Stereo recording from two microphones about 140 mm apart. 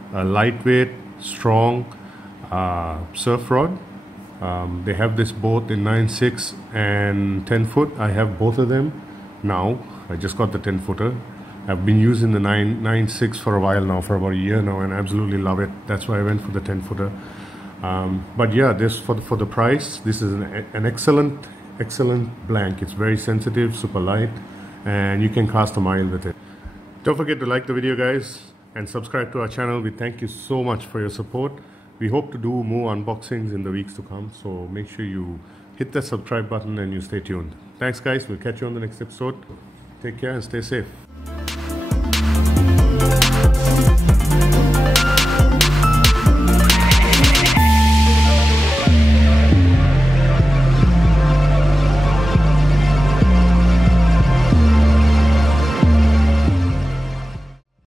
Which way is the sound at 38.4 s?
15° right (ahead or behind).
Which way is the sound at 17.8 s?
15° right (ahead or behind).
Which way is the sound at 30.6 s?
5° left (ahead or behind).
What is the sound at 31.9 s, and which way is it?
A man's voice, 10° right (ahead or behind).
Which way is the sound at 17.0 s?
10° left (ahead or behind).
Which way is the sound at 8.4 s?
25° right (ahead or behind).